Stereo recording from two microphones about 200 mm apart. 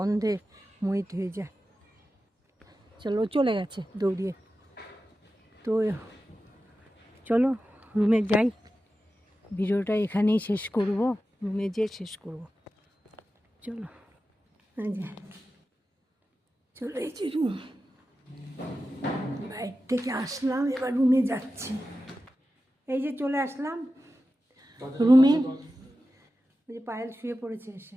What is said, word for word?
গন্ধে মোহিত হয়ে যায়। চলো চলে গেছে দৌড়িয়ে। তো চলো রুমে যাই, ভিডিওটা এখানেই শেষ করব, রুমে যেয়ে শেষ করব। চলো চলো এই যে রুম, বাইরে থেকে আসলাম, এবার রুমে যাচ্ছি। এই যে চলে আসলাম রুমে, ওই যে পায়েল শুয়ে পড়েছে এসে।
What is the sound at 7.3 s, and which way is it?
Speech, 10° right (ahead or behind).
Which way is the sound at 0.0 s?
15° right (ahead or behind).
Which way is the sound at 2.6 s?
20° right (ahead or behind).